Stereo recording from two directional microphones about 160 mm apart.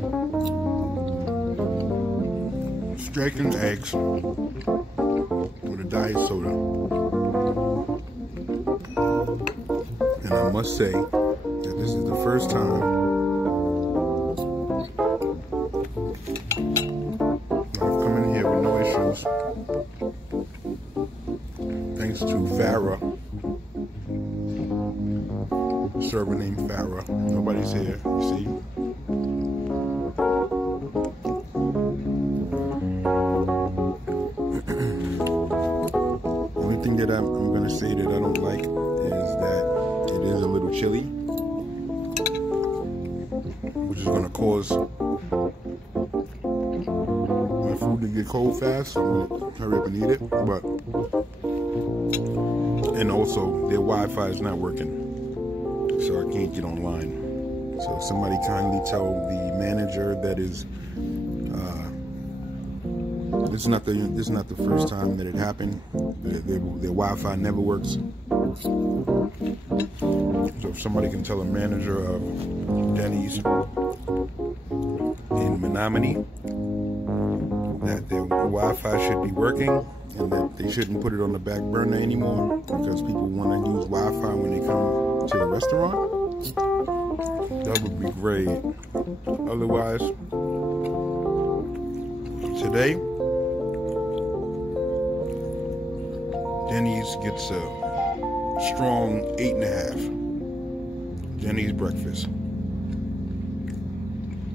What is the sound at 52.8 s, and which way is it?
Speech, 15° right (ahead or behind).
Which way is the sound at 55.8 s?
10° right (ahead or behind).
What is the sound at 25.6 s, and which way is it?
Speech, 10° right (ahead or behind).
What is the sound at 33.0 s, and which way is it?
Music, 5° right (ahead or behind).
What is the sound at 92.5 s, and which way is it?
Speech, centre (ahead or behind).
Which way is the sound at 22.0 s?
10° right (ahead or behind).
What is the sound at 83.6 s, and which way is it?
Music, 20° right (ahead or behind).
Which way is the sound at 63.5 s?
30° right (ahead or behind).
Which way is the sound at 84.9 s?
Centre (ahead or behind).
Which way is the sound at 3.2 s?
5° right (ahead or behind).